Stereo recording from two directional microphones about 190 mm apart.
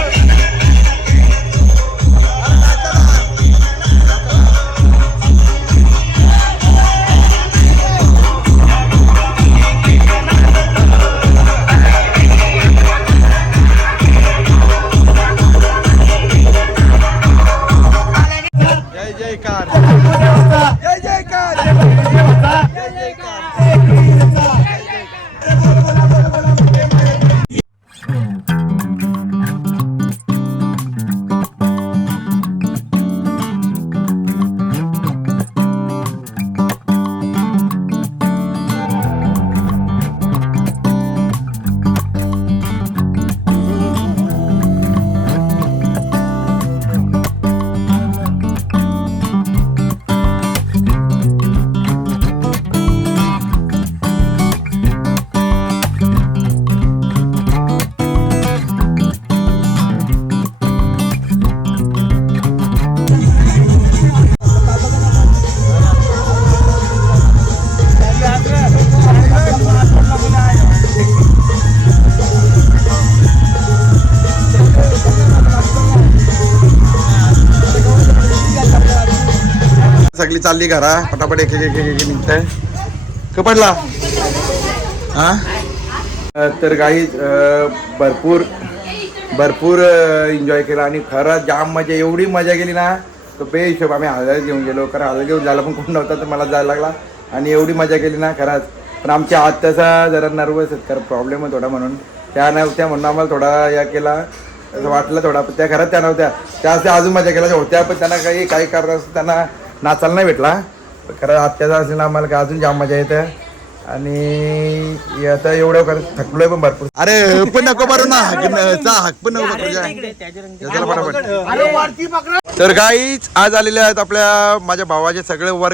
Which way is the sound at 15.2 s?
10° left (ahead or behind).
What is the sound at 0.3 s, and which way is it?
Music, 55° right (ahead or behind).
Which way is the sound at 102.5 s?
5° right (ahead or behind).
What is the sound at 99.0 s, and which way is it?
Speech, 5° right (ahead or behind).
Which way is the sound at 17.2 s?
5° right (ahead or behind).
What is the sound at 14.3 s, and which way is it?
Music, centre (ahead or behind).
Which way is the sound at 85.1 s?
25° right (ahead or behind).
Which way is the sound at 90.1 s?
10° right (ahead or behind).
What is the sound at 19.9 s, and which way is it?
Music, 5° right (ahead or behind).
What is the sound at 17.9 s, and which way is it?
Music, 15° right (ahead or behind).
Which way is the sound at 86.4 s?
Centre (ahead or behind).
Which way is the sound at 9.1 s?
Centre (ahead or behind).